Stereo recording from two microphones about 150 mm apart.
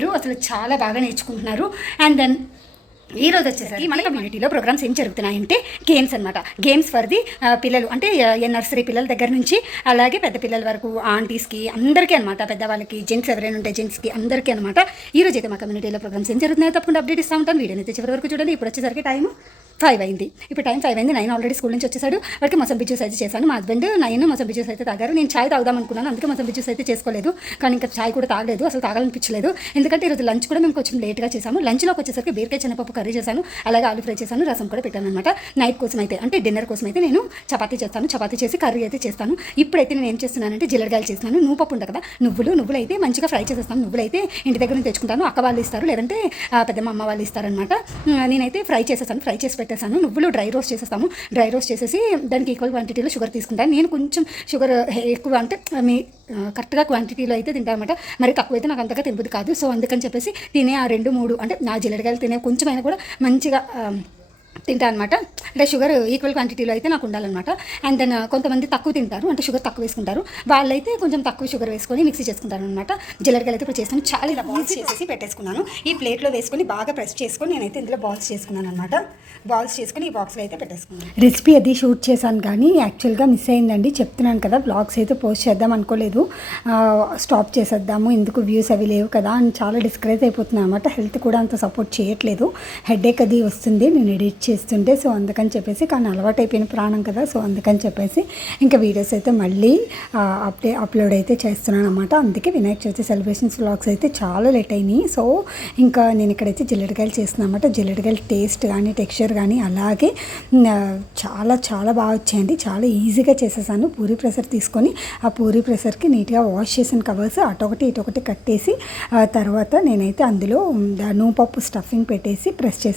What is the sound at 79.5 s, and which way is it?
A woman's voice, 5° left (ahead or behind).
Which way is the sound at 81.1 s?
Centre (ahead or behind).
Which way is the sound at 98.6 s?
5° right (ahead or behind).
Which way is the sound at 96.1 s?
10° right (ahead or behind).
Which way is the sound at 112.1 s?
5° right (ahead or behind).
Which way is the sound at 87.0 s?
20° right (ahead or behind).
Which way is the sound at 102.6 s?
10° right (ahead or behind).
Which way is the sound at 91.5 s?
20° right (ahead or behind).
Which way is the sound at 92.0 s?
Centre (ahead or behind).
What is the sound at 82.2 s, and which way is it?
A woman's voice, 10° right (ahead or behind).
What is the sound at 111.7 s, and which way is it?
A woman's voice, 10° right (ahead or behind).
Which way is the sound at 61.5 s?
5° right (ahead or behind).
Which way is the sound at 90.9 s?
5° right (ahead or behind).